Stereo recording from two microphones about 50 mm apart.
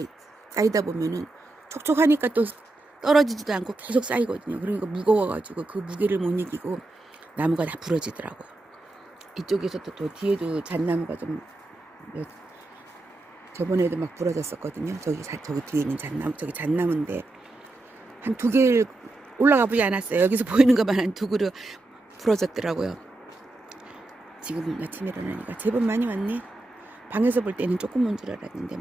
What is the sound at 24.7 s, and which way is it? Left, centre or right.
Speech, right.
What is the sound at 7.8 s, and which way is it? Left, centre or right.
Speech, centre.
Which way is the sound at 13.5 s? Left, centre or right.
Right.